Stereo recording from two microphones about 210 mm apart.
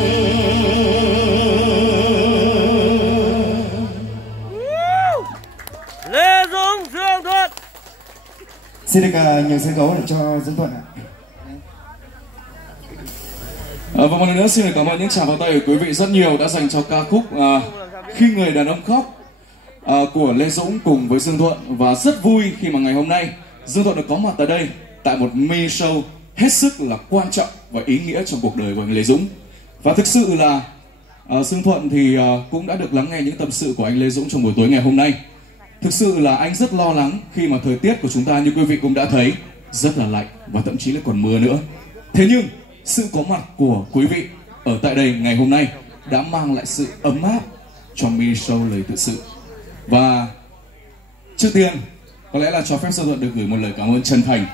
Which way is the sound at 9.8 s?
35° left (ahead or behind).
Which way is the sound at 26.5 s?
45° left (ahead or behind).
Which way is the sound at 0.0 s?
30° left (ahead or behind).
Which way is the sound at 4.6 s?
5° left (ahead or behind).